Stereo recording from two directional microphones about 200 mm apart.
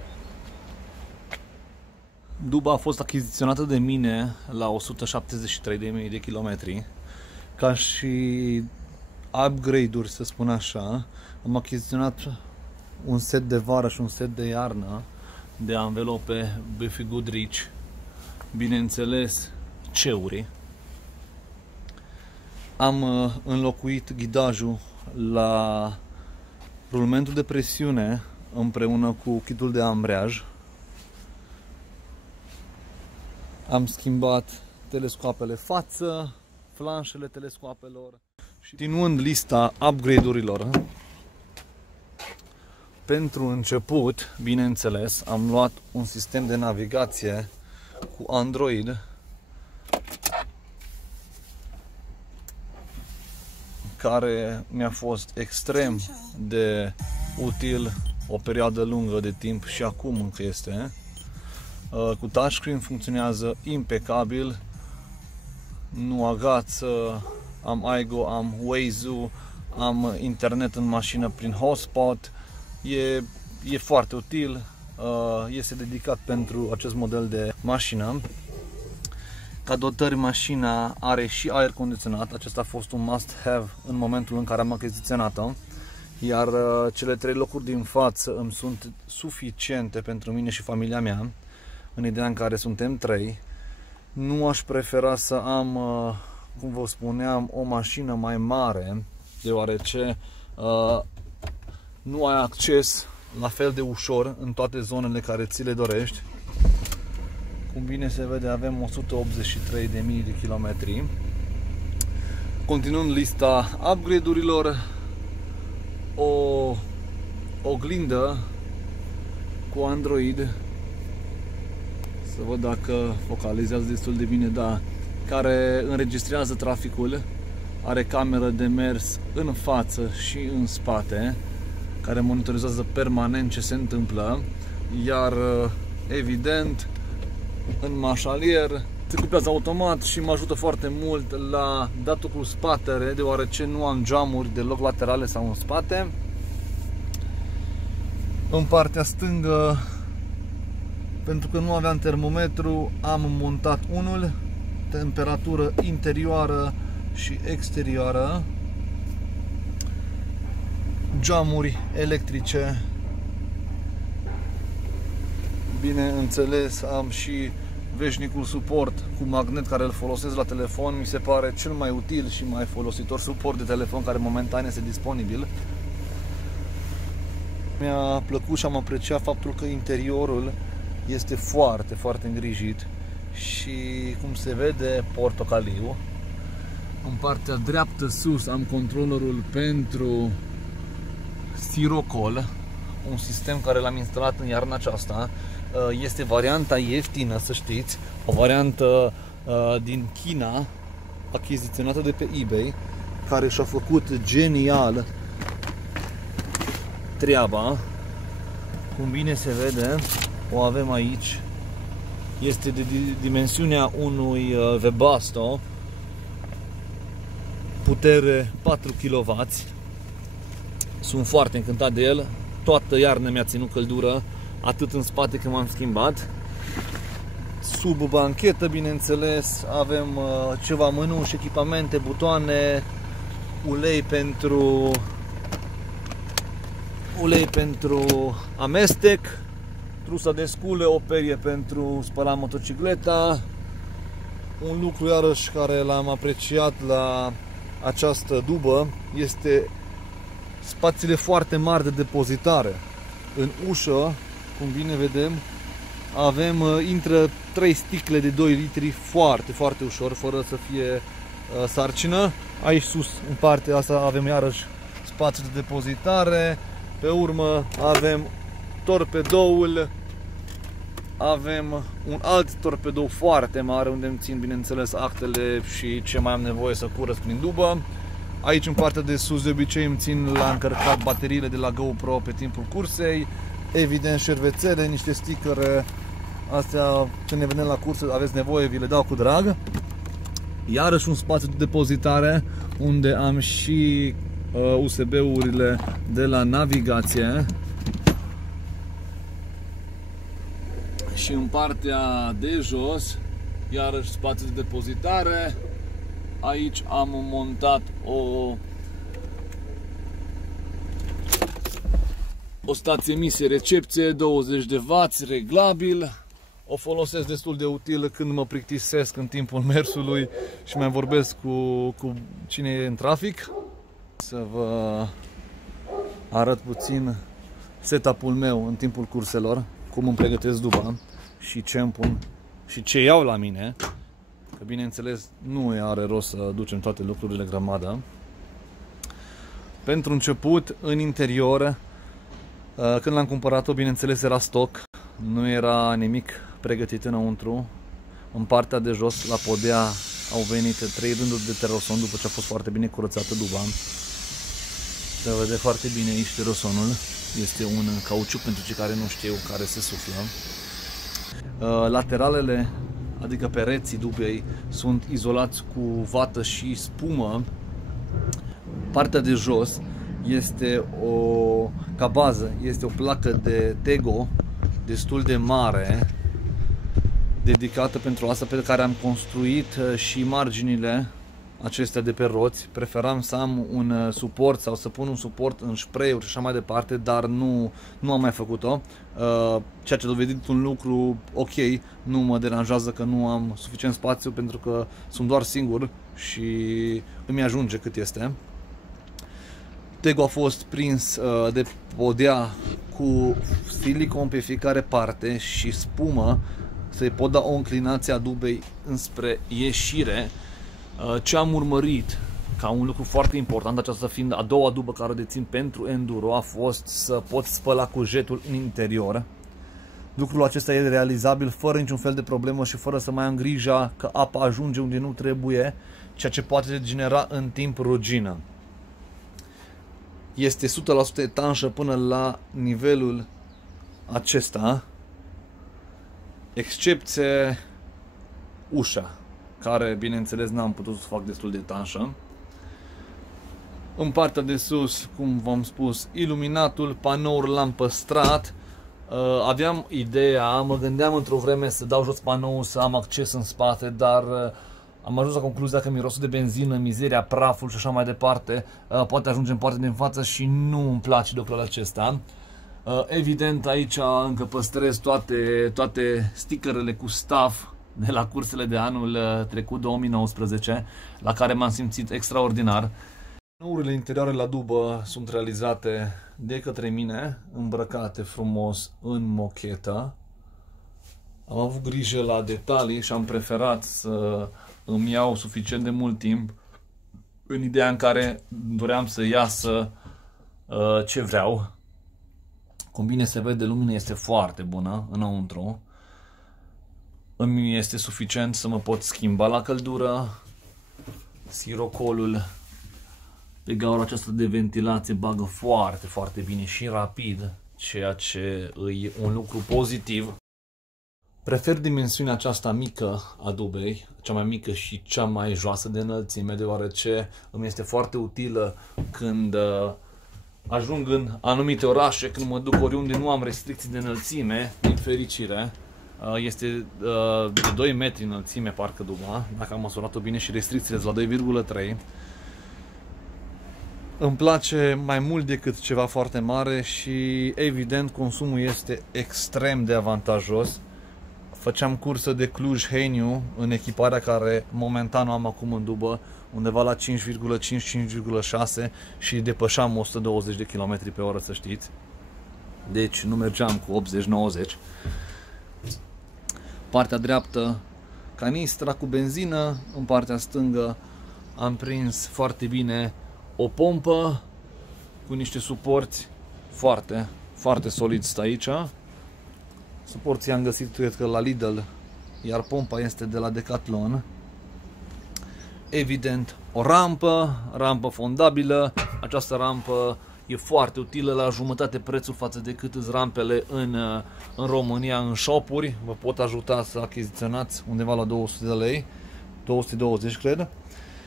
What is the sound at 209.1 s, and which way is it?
Speech, 5° right (ahead or behind).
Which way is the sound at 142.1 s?
5° right (ahead or behind).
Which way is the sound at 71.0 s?
Centre (ahead or behind).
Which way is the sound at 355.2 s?
Centre (ahead or behind).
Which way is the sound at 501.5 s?
15° right (ahead or behind).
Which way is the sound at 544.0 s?
5° right (ahead or behind).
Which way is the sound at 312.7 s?
35° left (ahead or behind).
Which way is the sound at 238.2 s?
Centre (ahead or behind).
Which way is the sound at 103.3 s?
5° right (ahead or behind).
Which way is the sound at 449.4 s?
Centre (ahead or behind).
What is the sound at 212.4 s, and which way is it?
Speech, 25° right (ahead or behind).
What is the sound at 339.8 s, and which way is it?
Speech, 10° left (ahead or behind).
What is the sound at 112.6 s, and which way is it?
Speech, centre (ahead or behind).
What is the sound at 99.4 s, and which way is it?
Speech, 30° left (ahead or behind).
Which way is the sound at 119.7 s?
10° right (ahead or behind).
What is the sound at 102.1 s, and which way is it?
Speech, 25° left (ahead or behind).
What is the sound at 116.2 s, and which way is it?
Vehicle, 10° right (ahead or behind).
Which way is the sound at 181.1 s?
15° left (ahead or behind).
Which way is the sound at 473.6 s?
5° right (ahead or behind).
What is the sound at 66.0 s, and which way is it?
Speech, centre (ahead or behind).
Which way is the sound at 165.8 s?
15° right (ahead or behind).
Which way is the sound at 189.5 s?
5° left (ahead or behind).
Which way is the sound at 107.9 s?
5° left (ahead or behind).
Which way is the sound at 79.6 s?
5° left (ahead or behind).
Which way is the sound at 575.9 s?
Centre (ahead or behind).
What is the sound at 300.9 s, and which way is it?
Speech, 20° left (ahead or behind).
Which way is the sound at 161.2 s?
Centre (ahead or behind).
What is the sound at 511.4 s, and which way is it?
Speech, 15° left (ahead or behind).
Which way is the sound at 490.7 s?
10° right (ahead or behind).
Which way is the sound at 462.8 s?
20° right (ahead or behind).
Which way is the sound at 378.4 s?
Centre (ahead or behind).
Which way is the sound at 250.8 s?
5° right (ahead or behind).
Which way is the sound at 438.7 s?
20° right (ahead or behind).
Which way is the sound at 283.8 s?
20° right (ahead or behind).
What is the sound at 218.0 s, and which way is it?
Speech, 40° right (ahead or behind).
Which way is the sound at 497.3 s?
10° right (ahead or behind).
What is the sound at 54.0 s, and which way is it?
Speech, 5° left (ahead or behind).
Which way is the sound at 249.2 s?
Centre (ahead or behind).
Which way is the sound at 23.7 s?
5° right (ahead or behind).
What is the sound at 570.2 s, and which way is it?
Speech, 15° right (ahead or behind).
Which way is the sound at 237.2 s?
25° right (ahead or behind).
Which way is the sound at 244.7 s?
25° right (ahead or behind).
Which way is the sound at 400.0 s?
Centre (ahead or behind).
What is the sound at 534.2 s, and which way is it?
A man's voice, 5° right (ahead or behind).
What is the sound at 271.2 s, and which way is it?
Speech, 5° right (ahead or behind).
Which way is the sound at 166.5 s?
Centre (ahead or behind).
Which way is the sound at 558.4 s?
5° left (ahead or behind).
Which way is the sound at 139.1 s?
10° right (ahead or behind).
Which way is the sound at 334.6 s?
5° right (ahead or behind).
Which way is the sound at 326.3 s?
15° right (ahead or behind).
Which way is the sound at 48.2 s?
Centre (ahead or behind).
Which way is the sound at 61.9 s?
Centre (ahead or behind).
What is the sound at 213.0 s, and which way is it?
Speech, 20° right (ahead or behind).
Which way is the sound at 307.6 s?
30° left (ahead or behind).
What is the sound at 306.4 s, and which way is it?
Speech, 25° left (ahead or behind).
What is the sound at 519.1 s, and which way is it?
Speech, centre (ahead or behind).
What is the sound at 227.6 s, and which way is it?
Speech, 20° right (ahead or behind).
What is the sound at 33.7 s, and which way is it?
Speech, 25° right (ahead or behind).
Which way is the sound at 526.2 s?
5° left (ahead or behind).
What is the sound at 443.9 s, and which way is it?
Speech, 5° right (ahead or behind).